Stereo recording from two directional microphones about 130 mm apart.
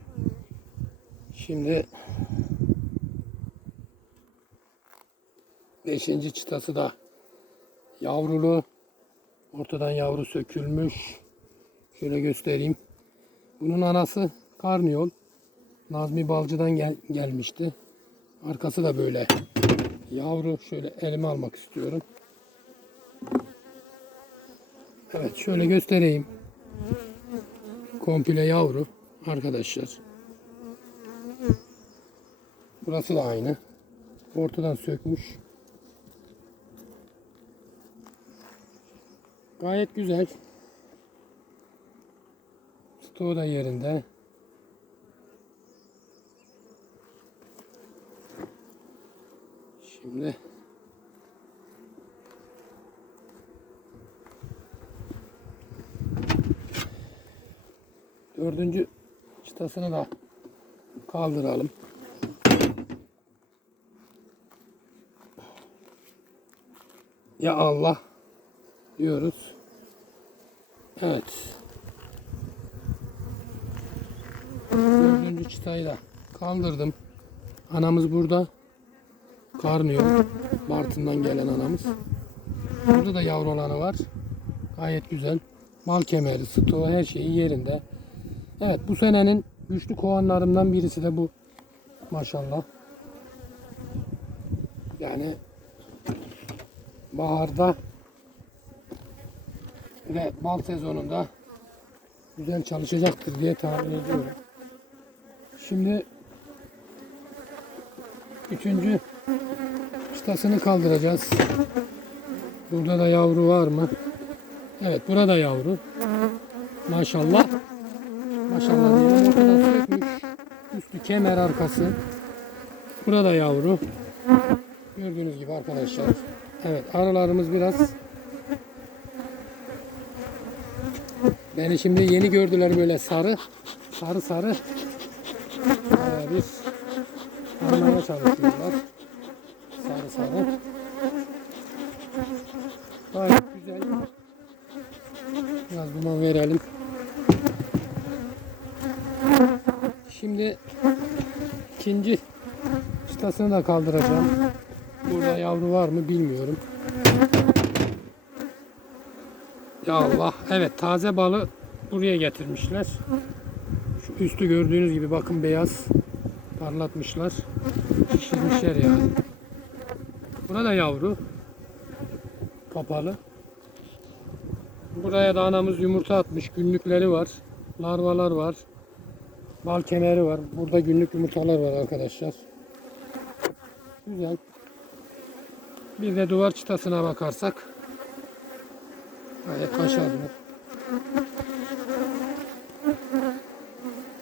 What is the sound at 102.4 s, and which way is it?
Speech, 25° left (ahead or behind).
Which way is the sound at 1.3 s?
10° left (ahead or behind).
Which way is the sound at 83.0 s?
35° left (ahead or behind).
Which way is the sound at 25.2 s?
20° left (ahead or behind).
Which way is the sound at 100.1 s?
5° left (ahead or behind).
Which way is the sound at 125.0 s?
40° left (ahead or behind).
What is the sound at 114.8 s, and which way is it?
Speech, 45° left (ahead or behind).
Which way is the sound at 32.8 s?
30° left (ahead or behind).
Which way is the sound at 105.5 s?
25° left (ahead or behind).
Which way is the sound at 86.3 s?
40° left (ahead or behind).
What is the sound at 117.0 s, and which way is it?
Speech, 50° left (ahead or behind).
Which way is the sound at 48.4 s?
25° left (ahead or behind).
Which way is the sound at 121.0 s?
35° left (ahead or behind).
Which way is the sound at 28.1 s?
40° left (ahead or behind).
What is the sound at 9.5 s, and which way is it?
A man's voice, 15° left (ahead or behind).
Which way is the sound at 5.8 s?
30° left (ahead or behind).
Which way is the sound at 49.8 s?
5° left (ahead or behind).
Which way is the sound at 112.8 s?
35° left (ahead or behind).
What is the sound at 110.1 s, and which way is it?
Speech, 25° left (ahead or behind).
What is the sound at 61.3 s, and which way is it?
Speech, 30° left (ahead or behind).